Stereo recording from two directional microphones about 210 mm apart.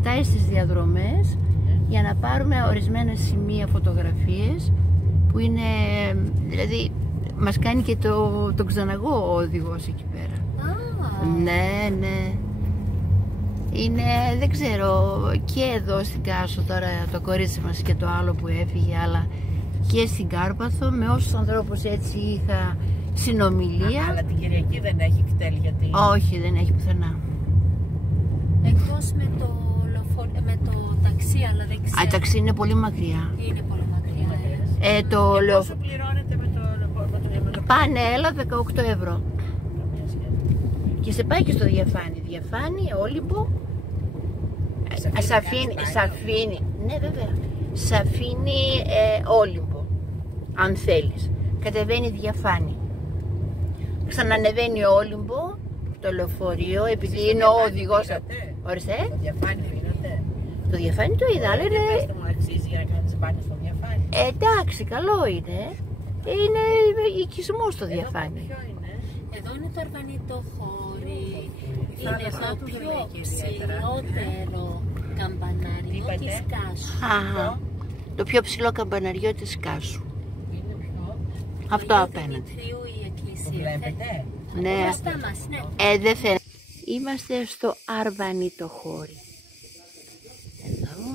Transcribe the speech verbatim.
φτάσει στις διαδρομές για να πάρουμε ορισμένα σημεία φωτογραφίες που είναι, δηλαδή μας κάνει και το, το ξαναγώ ο οδηγός εκεί πέρα. Ah. Ναι, ναι. Είναι, δεν ξέρω, και εδώ στην Κάσο τώρα το κορίτσι μας και το άλλο που έφυγε, αλλά και στην Κάρπαθο με όσους ανθρώπους έτσι είχα συνομιλία. Α, αλλά την Κυριακή δεν έχει κτέλ γιατί... Όχι, δεν έχει πουθενά. Εκτός με το, με το ταξί, αλλά δεν ξέρω. Α, ταξί είναι πολύ μακριά. Είναι πολύ μακριά. Ε, το και λεω... πόσο πληρώνετε με το, με το, με το... Πάνε, έλα, δεκαοκτώ ευρώ. Και σε πάει και στο Διαφάνη. Διαφάνη, Όλυμπο. Σ' αφήνει, σ' αφήνει, ναι βέβαια, σ' αφήνει ε, Όλυμπο, αν θέλεις. Κατεβαίνει Διαφάνη. Ξανανεβαίνει Όλυμπο, το λεωφορείο, επειδή εσείς είναι ο οδηγός. Ορίστε. Το Διαφάνη φύγατε. Το Διαφάνη το είδα, αλλά είναι... Πες το μου αξίζει για να κάνεις μπάνιο στο Διαφάνη. Ε, εντάξει, καλό είναι. Είναι οικισμός το Διαφάνη. Ποιο είναι? Εδώ είναι το Αρβανιτοχώρι. Είναι το πιο ψηλότερο καμπαναριό της Κάσου. Α, το πιο ψηλό καμπαναριό της Κάσου. Είναι πιο... Αυτό απέναντι. Βλέπετε? Ναι. Ε, δεν φαίνεται. Είμαστε στο Αρβανιτοχώρι.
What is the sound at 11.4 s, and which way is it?
Speech, centre (ahead or behind).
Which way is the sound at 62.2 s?
35° left (ahead or behind).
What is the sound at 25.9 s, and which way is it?
Speech, 5° left (ahead or behind).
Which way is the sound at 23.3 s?
5° left (ahead or behind).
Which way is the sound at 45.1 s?
Centre (ahead or behind).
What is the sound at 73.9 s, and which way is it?
Speech, 55° left (ahead or behind).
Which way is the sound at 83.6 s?
45° left (ahead or behind).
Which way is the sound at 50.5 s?
Centre (ahead or behind).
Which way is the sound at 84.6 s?
Centre (ahead or behind).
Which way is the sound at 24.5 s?
40° left (ahead or behind).